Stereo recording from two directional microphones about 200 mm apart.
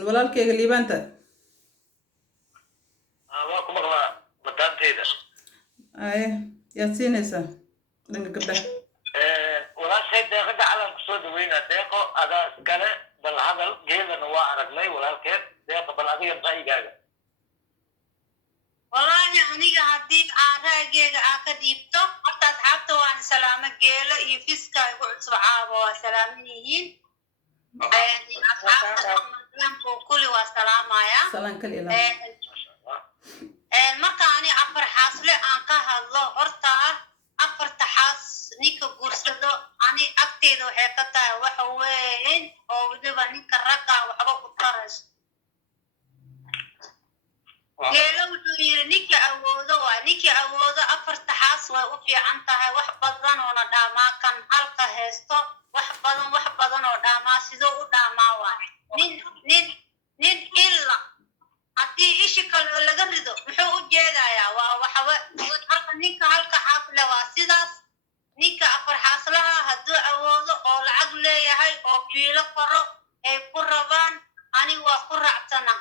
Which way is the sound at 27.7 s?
30° left (ahead or behind).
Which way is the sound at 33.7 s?
30° left (ahead or behind).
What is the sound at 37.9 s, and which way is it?
A woman's voice, 30° left (ahead or behind).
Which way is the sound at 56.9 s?
25° left (ahead or behind).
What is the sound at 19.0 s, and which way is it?
Music, 30° left (ahead or behind).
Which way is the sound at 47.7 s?
30° left (ahead or behind).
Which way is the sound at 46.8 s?
30° left (ahead or behind).